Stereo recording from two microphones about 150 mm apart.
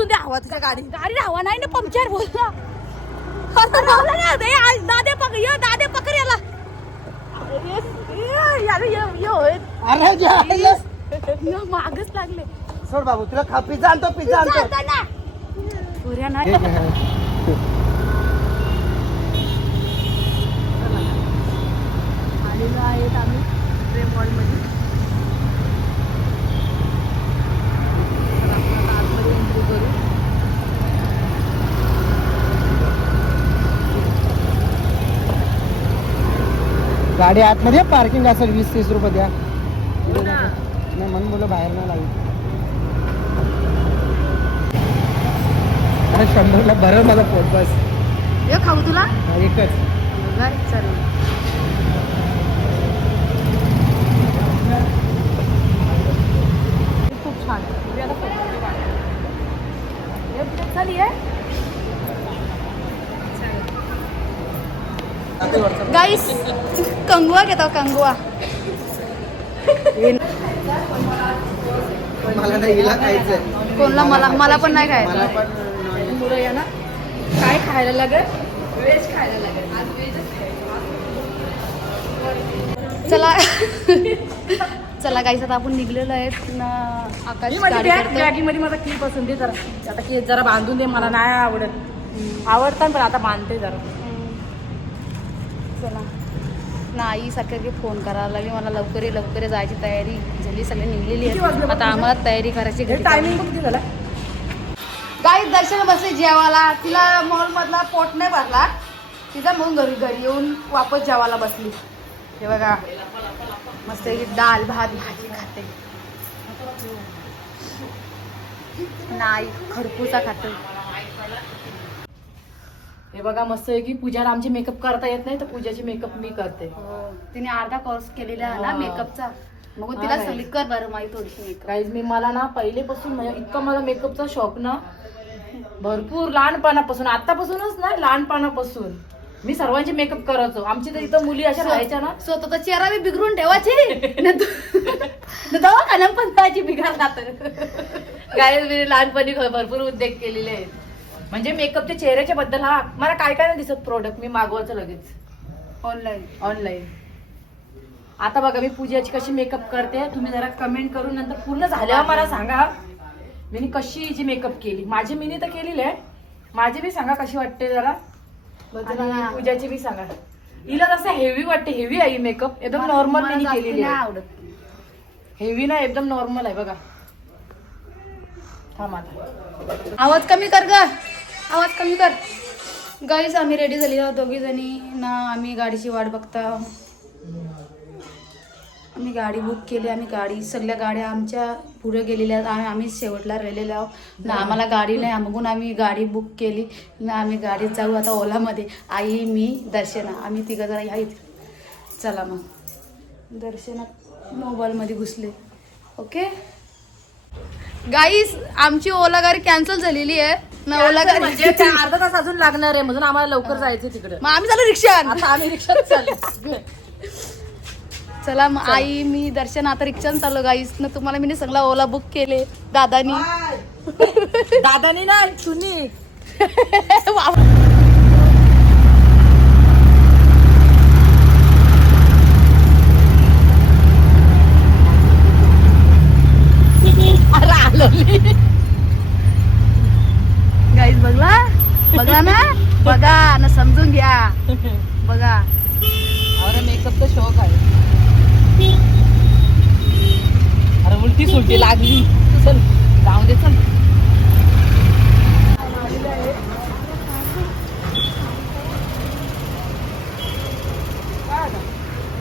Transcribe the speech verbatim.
तुझ्या हवा तुझ्या गाडी गाडी हवा नाही ना पंक्चर बोलला दादे पकड ये दादे पकड याला अरे मागच लागले सोड बाबू तुला खा पिझ्झा आणतो पिझ्झा आणतो आलेलो आहेत आम्ही प्रेम मॉल मध्ये आतमध्ये एंट्री करू गाडी आतमध्ये पार्किंग असेल वीस तीस रुपये द्या नाही म्हणून मुलं बाहेर नाही लागली अरे शंभरला बरं मला पोट बस हे खाऊ तुला एकच चल खूप छान आहे गाइस कंगवा घेतो कंगवा मला नाही हिला खायचंय कोणला मला मला पण नाही खायचं मला पण मुलं या ना काय खायला लागेल व्हेज खायला लागेल आज व्हेजच खायचं चला चला गाइस आता आपण निघलेलो आहेत ना आकाश गाडी करतो गाडी मध्ये मला की पसंत आहे जरा आता की जरा बांधून दे मला नाही आवडत आवडतात पण आता बांधते जरा चला नाही सारखे फोन करायला लागले मला लवकर लवकर जायची तयारी झाली सगळी निघलेली आहे आता आम्हाला तयारी करायची घरी टायमिंग किती झाला गाईस दर्शन बसले जेवायला तिला मॉल मधला पोट नाही भरला तिचा मग घरी घरी येऊन वापस जेवायला बसली हे बघा मस्त डाळ भात भाजी खाते नाही खरपूसा खाते हे बघा मस्त आहे की पूजाला आमची मेकअप करता येत नाही तर पूजाची मेकअप मी करते तिने अर्धा कोर्स केलेला आहे ना मेकअपचा मग तिला सलीक कर बरं माहिती थोडीशी मेकअप गाईज मी मला ना पहिलेपासून इतका मला मेकअपचा शौक ना भरपूर लहानपणापासून आतापासूनच ना लहानपणापासून मी सर्वांचे मेकअप करायचो आमची तर इथं मुली अशा राहायच्या ना स्वतःचा चेहरा मी बिघडून ठेवायची दवाखान्यात पण जायची बिघाड जात गाईज मी लहानपणी भरपूर उद्योग केलेले आहेत म्हणजे मेकअपच्या चेहऱ्याच्या बद्दल हा मला काय काय नाही दिसत प्रोडक्ट मी मागवायचं लगेच ऑनलाईन ऑनलाईन आता बघा मी पूजाची कशी मेकअप करते तुम्ही जरा कमेंट करून नंतर पूर्ण झाल्यावर मला सांगा मी कशी हिची मेकअप केली माझी मिनी तर केलेली आहे माझी बी सांगा कशी वाटते जरा पूजाची बी सांगा हिला जसं हेवी वाटते हेवी आहे मेकअप एकदम नॉर्मल मी केलेली आहे आवडत हेवी ना एकदम नॉर्मल आहे बघा थांब आता आवाज कमी कर ग आवाज कमी कर गाईस आम्ही रेडी झाली आहोत दोघी जणी ना आम्ही गाडीची वाट बघता आम्ही गाडी बुक केली आम्ही गाडी सगळ्या गाड्या आमच्या पुढे गेलेल्या आहेत आम्ही शेवटला राहिलेलो आहोत ना आम्हाला गाडी नाही म्हणून आम्ही गाडी बुक केली ना आम्ही गाडीत जाऊ आता ओलामध्ये आई मी दर्शना आम्ही तिघं जण आहेत चला मग दर्शना मोबाईलमध्ये घुसले ओके गाईस आमची ओला गाडी कॅन्सल झालेली आहे ना ओला गाडी म्हणजे अर्धा तास अजून लागणार आहे म्हणून आम्हाला लवकर जायचं तिकडे मग आम्ही चालू रिक्षा आता आम्ही रिक्षात चाललो चला मग आई मी दर्शन आता रिक्षाने चाललो गाईस ना तुम्हाला मी सगळा ओला बुक केले दादानी दादानी ना तुम्ही गाईस बघला बघा ना बघा ना समजून घ्या बघा और मेकअपचा शौक आहे अरे उलटी सुलटी लागली चल जाऊ दे चल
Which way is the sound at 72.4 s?
Centre (ahead or behind).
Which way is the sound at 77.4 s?
Centre (ahead or behind).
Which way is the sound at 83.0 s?
Centre (ahead or behind).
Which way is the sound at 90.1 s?
35° right (ahead or behind).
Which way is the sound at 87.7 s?
5° right (ahead or behind).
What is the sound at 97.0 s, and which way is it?
A child's voice, 5° right (ahead or behind).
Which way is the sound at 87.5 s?
25° right (ahead or behind).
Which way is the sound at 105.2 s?
Centre (ahead or behind).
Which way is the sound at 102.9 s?
15° right (ahead or behind).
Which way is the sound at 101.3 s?
15° right (ahead or behind).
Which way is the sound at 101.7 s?
Centre (ahead or behind).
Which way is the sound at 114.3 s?
10° left (ahead or behind).